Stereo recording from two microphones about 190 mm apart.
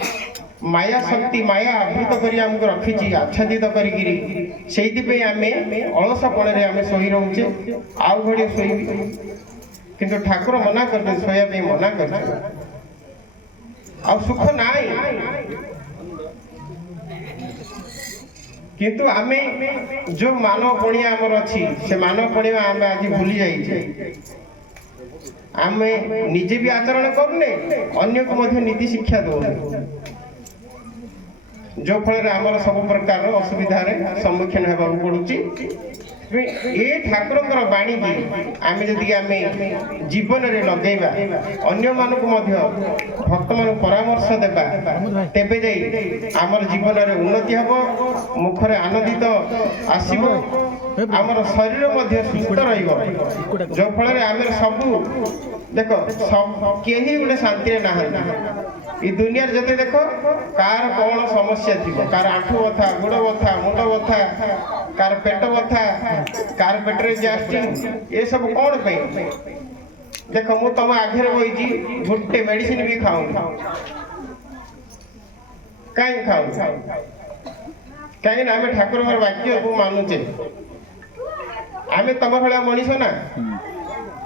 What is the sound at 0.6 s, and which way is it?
A man's voice, 40° left (ahead or behind).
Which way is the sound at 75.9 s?
40° left (ahead or behind).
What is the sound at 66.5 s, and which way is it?
Speech, 40° left (ahead or behind).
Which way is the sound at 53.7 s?
40° left (ahead or behind).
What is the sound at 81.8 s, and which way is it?
Speech, 40° left (ahead or behind).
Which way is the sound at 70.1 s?
45° left (ahead or behind).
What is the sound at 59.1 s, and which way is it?
A woman's voice, 45° left (ahead or behind).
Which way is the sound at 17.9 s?
50° right (ahead or behind).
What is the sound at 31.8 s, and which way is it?
A man's voice, 40° left (ahead or behind).